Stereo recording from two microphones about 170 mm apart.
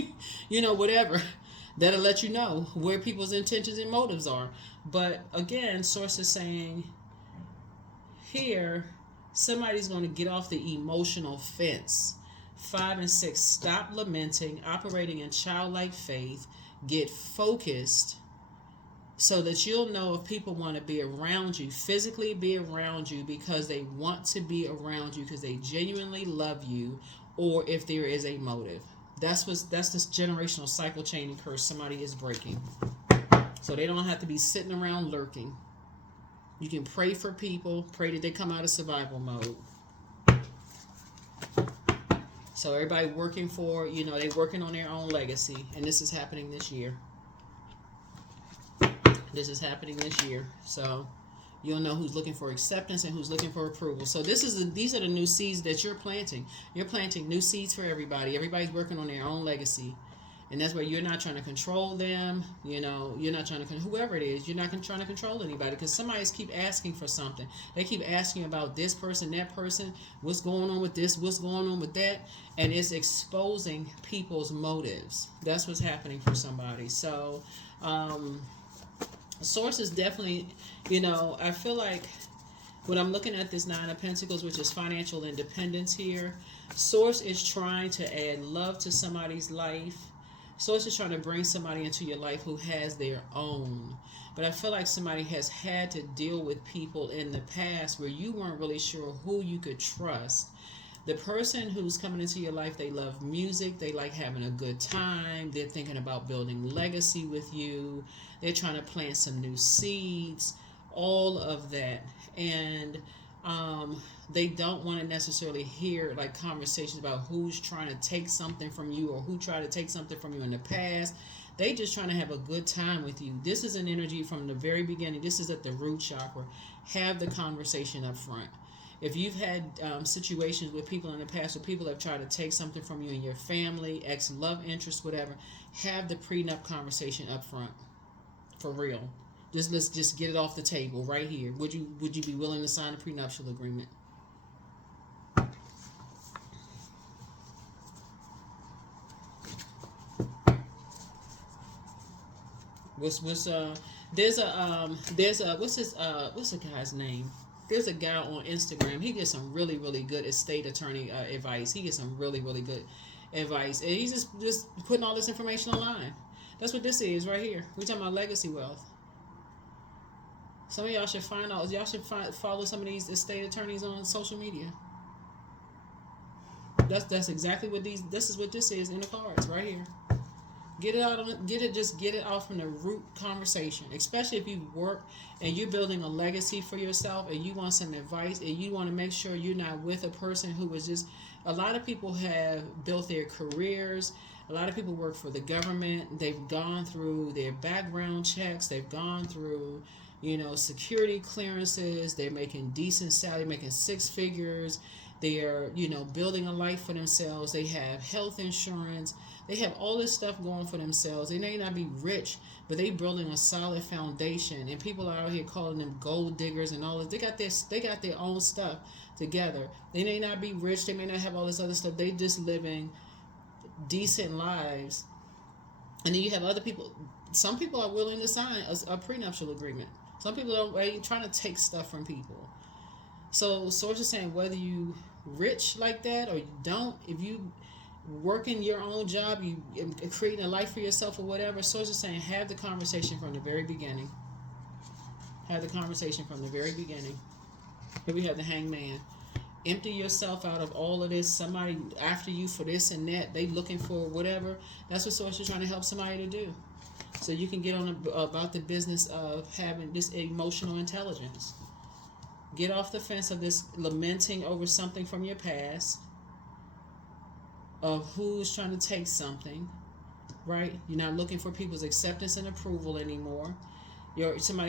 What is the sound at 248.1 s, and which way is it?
Speech, 40° right (ahead or behind).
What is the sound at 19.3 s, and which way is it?
Speech, 45° right (ahead or behind).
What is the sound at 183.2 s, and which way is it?
Speech, 45° right (ahead or behind).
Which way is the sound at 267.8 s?
45° right (ahead or behind).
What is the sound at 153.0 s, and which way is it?
Speech, 40° right (ahead or behind).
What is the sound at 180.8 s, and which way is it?
Speech, 45° right (ahead or behind).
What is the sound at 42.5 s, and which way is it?
Speech, 40° right (ahead or behind).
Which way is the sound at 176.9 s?
45° right (ahead or behind).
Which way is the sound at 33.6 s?
40° right (ahead or behind).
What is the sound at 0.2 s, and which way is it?
Speech, 50° right (ahead or behind).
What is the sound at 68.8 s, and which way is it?
Speech, 45° right (ahead or behind).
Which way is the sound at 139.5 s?
50° right (ahead or behind).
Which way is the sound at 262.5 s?
45° right (ahead or behind).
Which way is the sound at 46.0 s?
45° right (ahead or behind).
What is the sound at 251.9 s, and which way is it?
Speech, 45° right (ahead or behind).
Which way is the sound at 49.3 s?
40° right (ahead or behind).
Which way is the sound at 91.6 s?
45° right (ahead or behind).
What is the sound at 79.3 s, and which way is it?
Speech, 40° right (ahead or behind).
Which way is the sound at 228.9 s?
45° right (ahead or behind).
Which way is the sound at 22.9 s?
40° right (ahead or behind).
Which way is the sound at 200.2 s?
40° right (ahead or behind).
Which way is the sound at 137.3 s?
45° right (ahead or behind).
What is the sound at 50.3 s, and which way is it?
Speech, 40° right (ahead or behind).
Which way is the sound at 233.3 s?
45° right (ahead or behind).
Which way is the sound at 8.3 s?
45° right (ahead or behind).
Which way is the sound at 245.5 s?
45° right (ahead or behind).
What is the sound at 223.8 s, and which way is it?
Speech, 45° right (ahead or behind).